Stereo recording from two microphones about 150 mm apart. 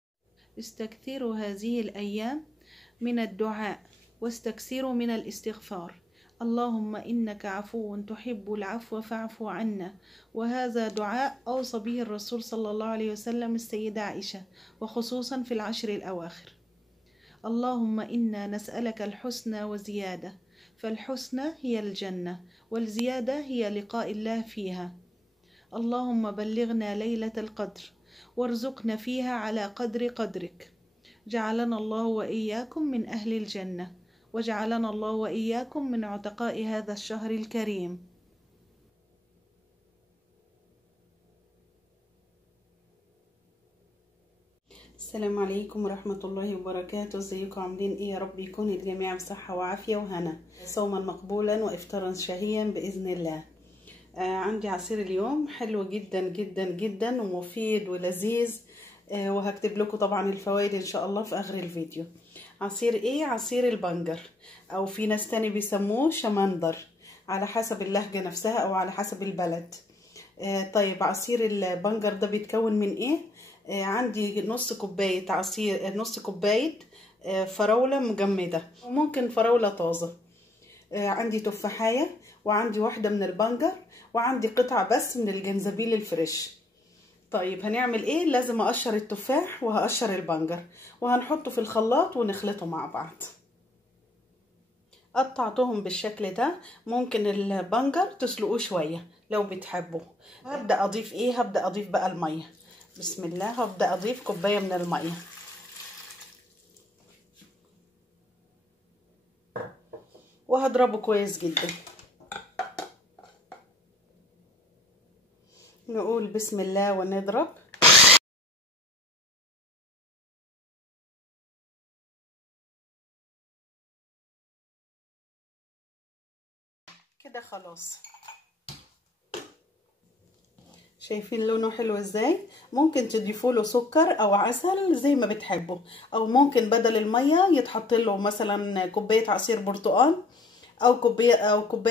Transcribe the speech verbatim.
استكثروا هذه الأيام من الدعاء واستكثروا من الاستغفار. اللهم إنك عفو تحب العفو فاعف عنا. وهذا دعاء أوصى به الرسول صلى الله عليه وسلم السيدة عائشة، وخصوصا في العشر الأواخر. اللهم إنا نسألك الحسنى وزيادة، فالحسنى هي الجنة والزيادة هي لقاء الله فيها. اللهم بلغنا ليلة القدر وارزقنا فيها على قدر قدرك. جعلنا الله وإياكم من أهل الجنة، وجعلنا الله وإياكم من عتقاء هذا الشهر الكريم. السلام عليكم ورحمة الله وبركاته. ازيكم عاملين ايه؟ يا رب يكون الجميع بصحة وعافية وهنا، صوما مقبولا وافطارا شهيا بإذن الله. آه عندي عصير اليوم حلو جدا جدا جدا ومفيد ولذيذ، آه وهكتب لكم طبعا الفوائد ان شاء الله في اخر الفيديو. عصير ايه؟ عصير البنجر، او في ناس تاني بيسموه شمندر على حسب اللهجة نفسها او على حسب البلد. آه طيب عصير البنجر ده بيتكون من ايه؟ آه عندي نص كوباية عصير، نص كوباية آه فراولة مجمدة، وممكن فراولة طازة. آه عندي تفاحية، وعندي واحدة من البنجر، وعندي قطعة بس من الجنزبيل الفريش. طيب هنعمل ايه؟ لازم اقشر التفاح وهقشر البنجر وهنحطه في الخلاط ونخلطه مع بعض. قطعتهم بالشكل ده. ممكن البنجر تسلقوه شوية لو بتحبوا. هبدأ اضيف ايه؟ هبدأ اضيف بقى المية. بسم الله. هبدأ اضيف كوباية من المية. وهضربه كويس جدا. نقول بسم الله ونضرب. كده خلاص. شايفين لونه حلو ازاي؟ ممكن تضيفوا له سكر او عسل زي ما بتحبوا، او ممكن بدل الميه يتحط له مثلا كوبايه عصير برتقال او كوبايه او كوبايه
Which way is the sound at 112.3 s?
5° left (ahead or behind).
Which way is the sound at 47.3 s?
20° left (ahead or behind).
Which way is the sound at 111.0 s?
15° left (ahead or behind).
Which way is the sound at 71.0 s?
20° left (ahead or behind).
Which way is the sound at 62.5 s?
5° left (ahead or behind).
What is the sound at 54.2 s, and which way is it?
Speech, centre (ahead or behind).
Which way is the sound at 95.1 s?
5° left (ahead or behind).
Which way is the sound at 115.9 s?
15° left (ahead or behind).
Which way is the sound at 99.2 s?
10° right (ahead or behind).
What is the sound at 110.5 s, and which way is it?
Speech, 10° right (ahead or behind).